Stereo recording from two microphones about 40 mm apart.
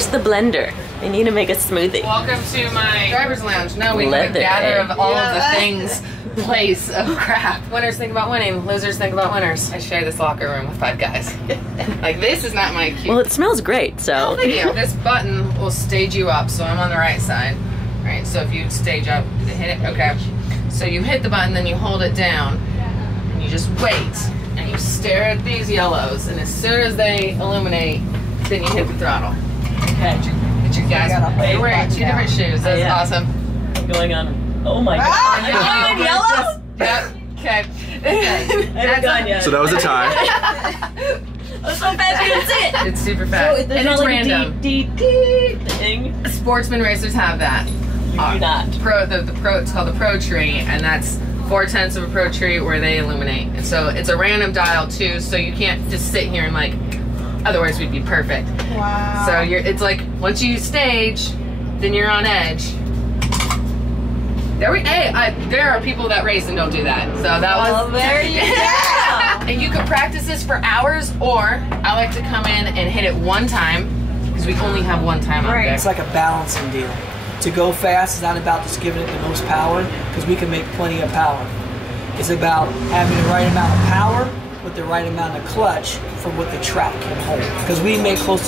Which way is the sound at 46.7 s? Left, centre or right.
Centre.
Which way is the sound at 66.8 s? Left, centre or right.
Centre.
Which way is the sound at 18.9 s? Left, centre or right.
Centre.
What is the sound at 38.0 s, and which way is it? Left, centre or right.
A woman's voice, centre.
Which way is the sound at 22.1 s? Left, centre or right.
Centre.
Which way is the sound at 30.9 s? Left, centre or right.
Centre.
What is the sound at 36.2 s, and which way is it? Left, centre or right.
Speech, centre.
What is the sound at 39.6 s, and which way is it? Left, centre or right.
Speech, right.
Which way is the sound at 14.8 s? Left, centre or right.
Centre.